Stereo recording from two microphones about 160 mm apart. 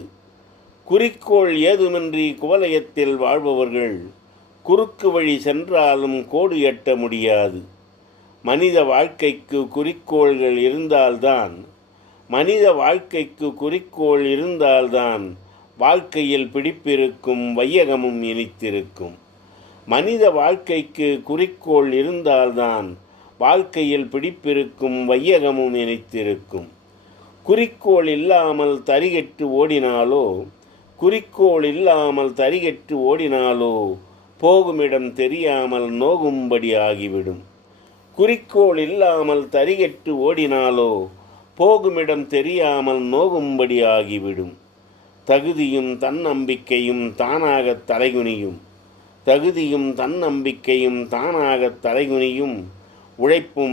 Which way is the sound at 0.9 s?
35° left (ahead or behind).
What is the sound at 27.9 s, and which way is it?
Speech, 40° left (ahead or behind).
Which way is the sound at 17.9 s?
35° left (ahead or behind).